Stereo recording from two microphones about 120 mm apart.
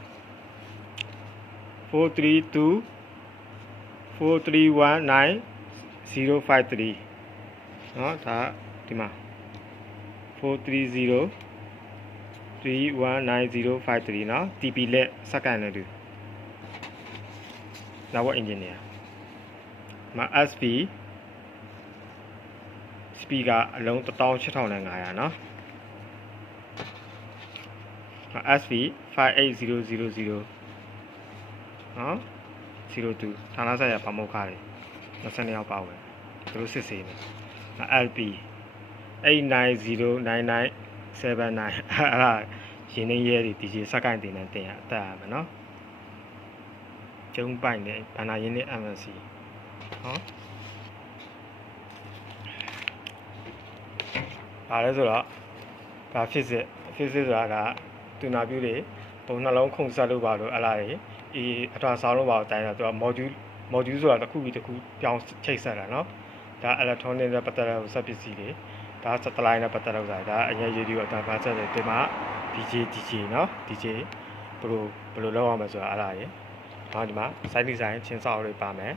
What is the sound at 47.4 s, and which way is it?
Speech, centre (ahead or behind).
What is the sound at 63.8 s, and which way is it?
Speech, 10° left (ahead or behind).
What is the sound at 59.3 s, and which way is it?
Speech, centre (ahead or behind).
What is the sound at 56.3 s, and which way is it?
Speech, 25° left (ahead or behind).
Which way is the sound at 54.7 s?
15° left (ahead or behind).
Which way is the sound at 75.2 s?
5° right (ahead or behind).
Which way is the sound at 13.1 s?
5° right (ahead or behind).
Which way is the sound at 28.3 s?
Centre (ahead or behind).